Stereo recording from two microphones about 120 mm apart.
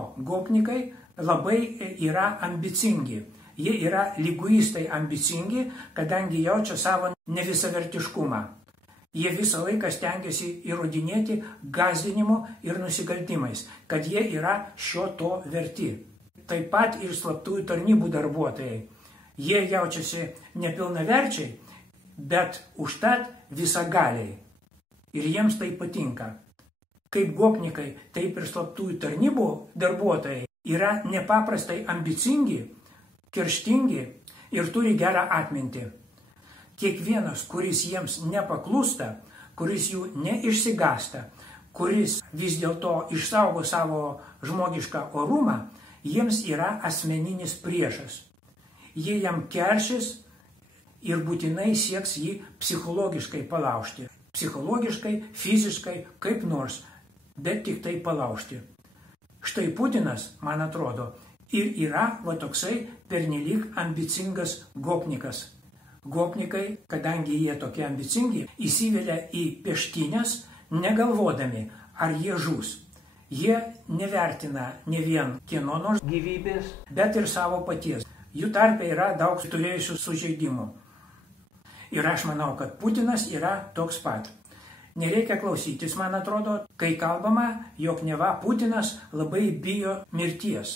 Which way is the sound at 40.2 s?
30° right (ahead or behind).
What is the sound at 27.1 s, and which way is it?
A woman's voice, 25° right (ahead or behind).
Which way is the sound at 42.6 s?
5° right (ahead or behind).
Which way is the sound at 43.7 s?
20° right (ahead or behind).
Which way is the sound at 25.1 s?
25° right (ahead or behind).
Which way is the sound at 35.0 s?
30° right (ahead or behind).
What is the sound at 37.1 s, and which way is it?
Speech, 5° right (ahead or behind).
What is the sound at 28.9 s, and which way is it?
A woman's voice, 30° right (ahead or behind).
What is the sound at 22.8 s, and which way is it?
Speech, 25° right (ahead or behind).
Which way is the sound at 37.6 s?
20° right (ahead or behind).